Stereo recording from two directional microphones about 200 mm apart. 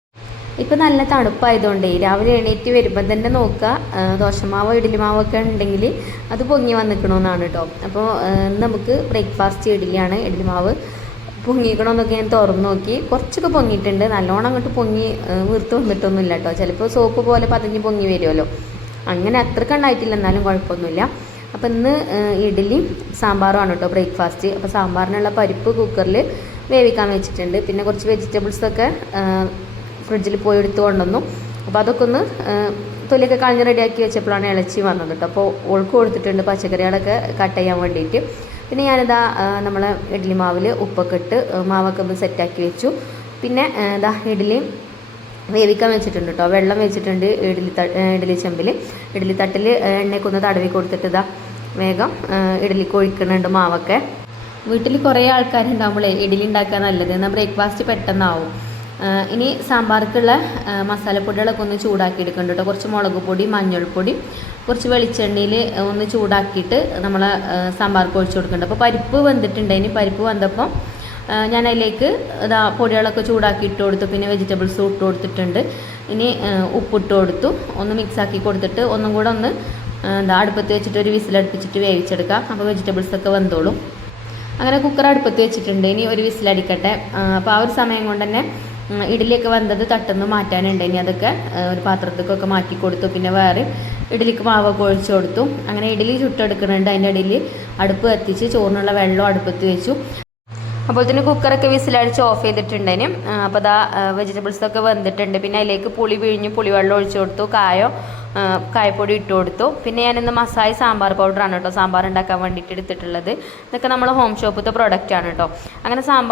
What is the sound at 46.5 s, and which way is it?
A woman's voice, 10° left (ahead or behind).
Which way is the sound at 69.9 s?
10° left (ahead or behind).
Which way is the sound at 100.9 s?
15° left (ahead or behind).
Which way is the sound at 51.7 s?
10° left (ahead or behind).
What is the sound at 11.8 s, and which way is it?
A woman's voice, 10° left (ahead or behind).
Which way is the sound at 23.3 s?
10° left (ahead or behind).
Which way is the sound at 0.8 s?
15° left (ahead or behind).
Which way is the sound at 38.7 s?
15° left (ahead or behind).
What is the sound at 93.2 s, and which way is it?
Speech, 15° left (ahead or behind).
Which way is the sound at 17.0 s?
15° left (ahead or behind).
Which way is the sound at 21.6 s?
15° left (ahead or behind).